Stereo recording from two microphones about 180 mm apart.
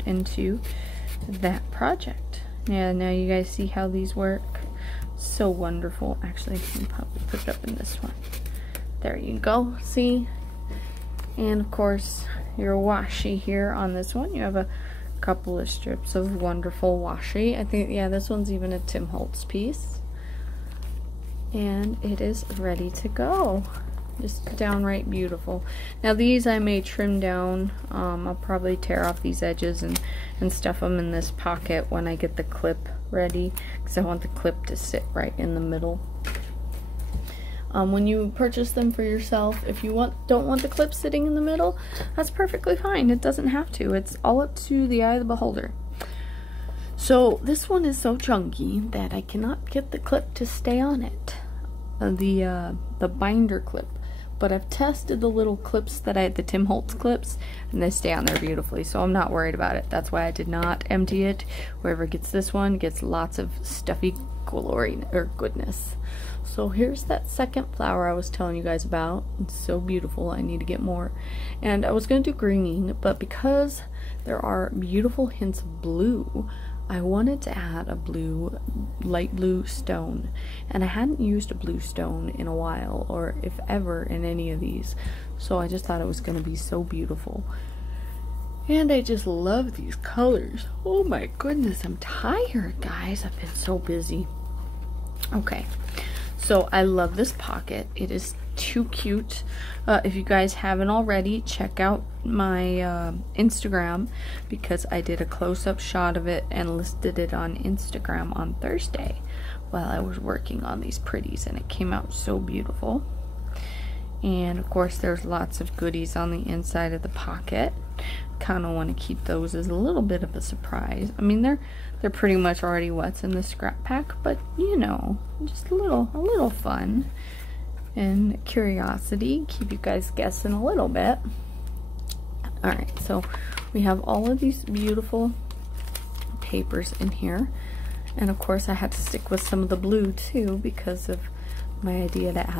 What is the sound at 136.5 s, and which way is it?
A woman's voice, 10° left (ahead or behind).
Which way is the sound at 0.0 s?
10° right (ahead or behind).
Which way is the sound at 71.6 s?
5° left (ahead or behind).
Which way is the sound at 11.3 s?
10° left (ahead or behind).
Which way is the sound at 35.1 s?
15° left (ahead or behind).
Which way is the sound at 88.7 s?
5° left (ahead or behind).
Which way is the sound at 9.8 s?
10° left (ahead or behind).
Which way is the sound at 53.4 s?
25° left (ahead or behind).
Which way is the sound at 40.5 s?
Centre (ahead or behind).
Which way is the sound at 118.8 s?
Centre (ahead or behind).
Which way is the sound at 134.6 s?
5° right (ahead or behind).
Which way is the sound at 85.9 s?
20° left (ahead or behind).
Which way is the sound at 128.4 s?
10° left (ahead or behind).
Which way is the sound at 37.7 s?
25° right (ahead or behind).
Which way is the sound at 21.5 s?
10° left (ahead or behind).